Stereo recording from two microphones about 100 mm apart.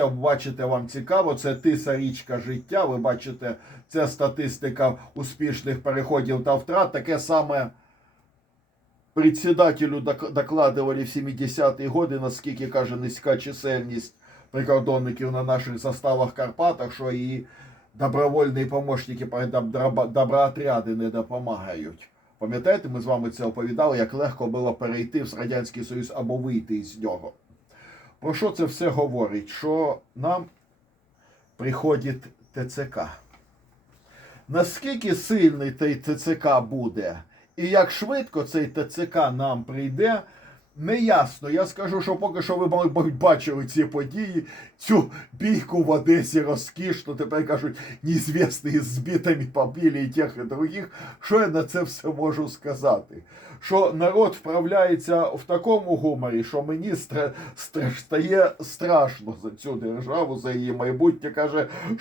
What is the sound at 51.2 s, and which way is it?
Speech, 45° right (ahead or behind).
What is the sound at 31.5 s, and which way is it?
Speech, 40° right (ahead or behind).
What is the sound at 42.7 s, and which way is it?
Speech, 45° right (ahead or behind).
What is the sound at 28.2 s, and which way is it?
Speech, 40° right (ahead or behind).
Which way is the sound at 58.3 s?
45° right (ahead or behind).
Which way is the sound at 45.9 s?
45° right (ahead or behind).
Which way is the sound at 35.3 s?
40° right (ahead or behind).